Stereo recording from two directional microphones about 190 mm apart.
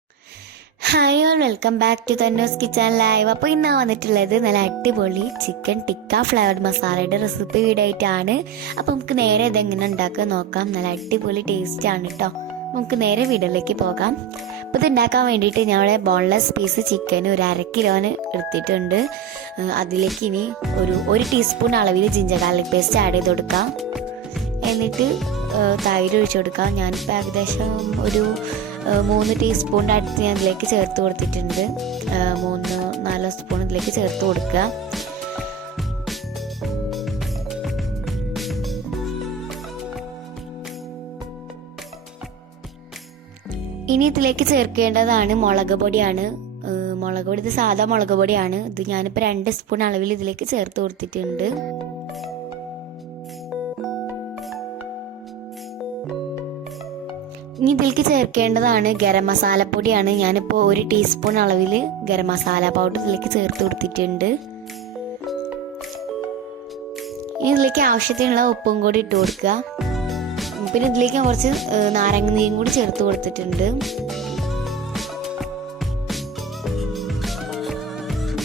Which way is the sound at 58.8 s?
50° right (ahead or behind).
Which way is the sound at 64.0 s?
55° right (ahead or behind).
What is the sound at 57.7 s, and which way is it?
A woman's voice, 50° right (ahead or behind).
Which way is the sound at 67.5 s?
45° right (ahead or behind).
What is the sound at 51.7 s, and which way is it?
Music, centre (ahead or behind).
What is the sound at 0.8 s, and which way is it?
A woman's voice, 60° right (ahead or behind).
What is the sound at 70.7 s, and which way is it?
A woman's voice, 40° right (ahead or behind).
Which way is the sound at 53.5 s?
Centre (ahead or behind).